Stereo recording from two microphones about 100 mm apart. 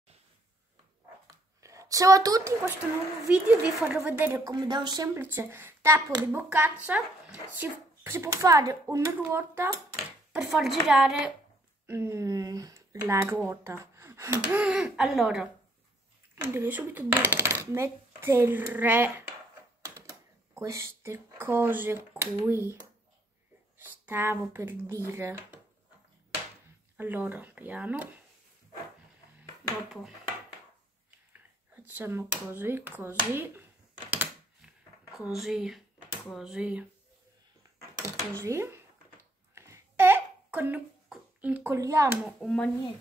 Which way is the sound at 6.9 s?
15° right (ahead or behind).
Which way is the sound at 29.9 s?
Centre (ahead or behind).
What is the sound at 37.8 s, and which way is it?
Speech, 30° right (ahead or behind).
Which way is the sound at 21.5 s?
20° right (ahead or behind).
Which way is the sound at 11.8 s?
25° right (ahead or behind).